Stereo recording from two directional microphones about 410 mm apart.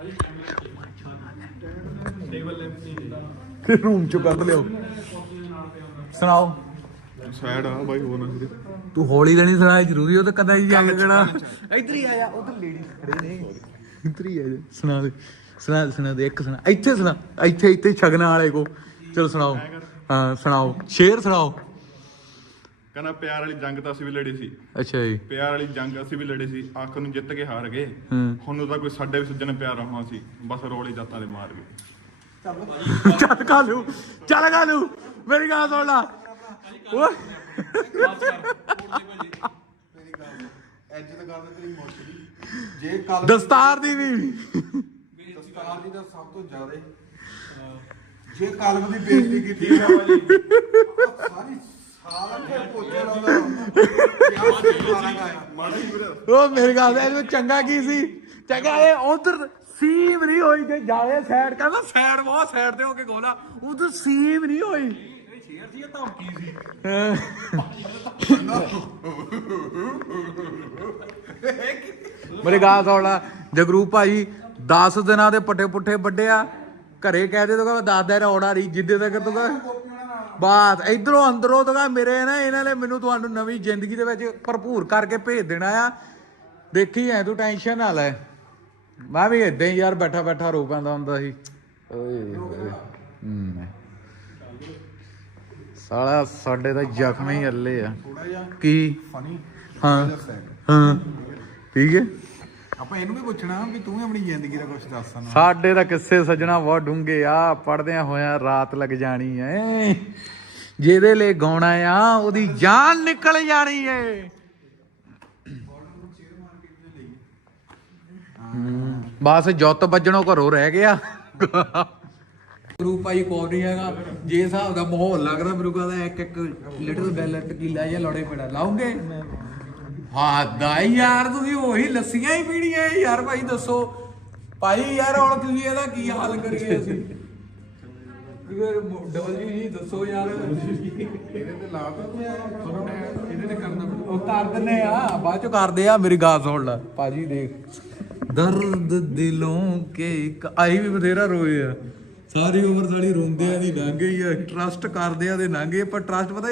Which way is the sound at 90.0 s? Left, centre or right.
Left.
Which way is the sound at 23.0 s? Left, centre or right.
Centre.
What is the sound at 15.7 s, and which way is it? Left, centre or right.
A man's voice, centre.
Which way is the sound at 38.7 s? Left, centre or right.
Centre.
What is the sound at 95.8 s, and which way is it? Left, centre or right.
A man's voice, centre.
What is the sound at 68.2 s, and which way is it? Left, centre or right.
Speech, centre.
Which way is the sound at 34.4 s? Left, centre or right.
Centre.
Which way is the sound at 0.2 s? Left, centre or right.
Left.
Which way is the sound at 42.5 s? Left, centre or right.
Centre.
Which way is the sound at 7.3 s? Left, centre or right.
Centre.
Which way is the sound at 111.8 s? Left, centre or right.
Centre.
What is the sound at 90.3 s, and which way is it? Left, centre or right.
A man's voice, centre.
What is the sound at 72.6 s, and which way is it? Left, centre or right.
A man's voice, centre.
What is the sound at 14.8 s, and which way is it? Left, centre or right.
Speech, left.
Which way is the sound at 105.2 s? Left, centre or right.
Centre.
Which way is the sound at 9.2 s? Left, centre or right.
Centre.